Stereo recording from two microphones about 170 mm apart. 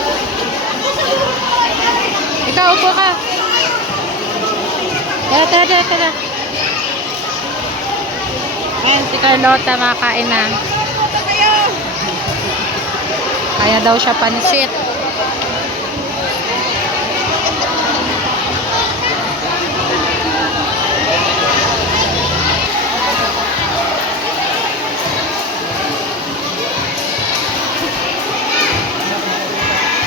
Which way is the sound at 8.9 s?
30° right (ahead or behind).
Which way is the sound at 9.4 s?
10° right (ahead or behind).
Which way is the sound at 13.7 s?
25° right (ahead or behind).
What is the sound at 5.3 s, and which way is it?
Speech, 30° right (ahead or behind).